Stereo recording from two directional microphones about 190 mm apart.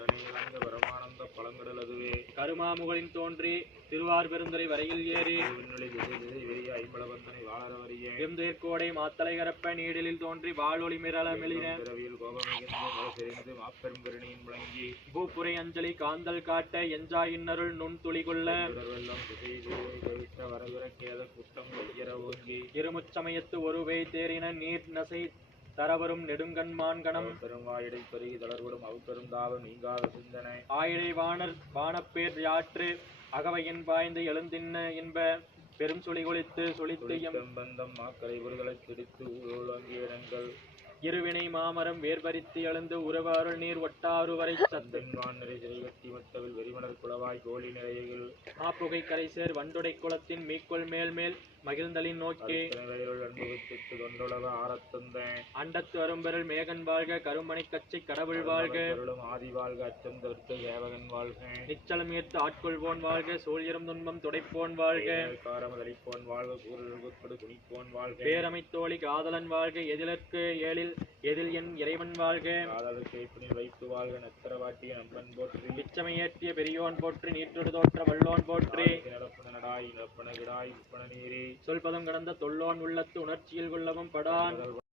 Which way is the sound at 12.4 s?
10° left (ahead or behind).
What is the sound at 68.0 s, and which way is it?
A man's voice, 15° right (ahead or behind).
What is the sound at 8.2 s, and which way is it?
A man's voice, 20° right (ahead or behind).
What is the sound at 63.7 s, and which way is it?
A man's voice, 15° right (ahead or behind).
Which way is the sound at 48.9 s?
20° right (ahead or behind).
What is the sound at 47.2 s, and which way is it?
Speech, 20° right (ahead or behind).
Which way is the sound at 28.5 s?
30° right (ahead or behind).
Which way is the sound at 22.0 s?
20° right (ahead or behind).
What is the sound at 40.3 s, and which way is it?
Speech, 20° right (ahead or behind).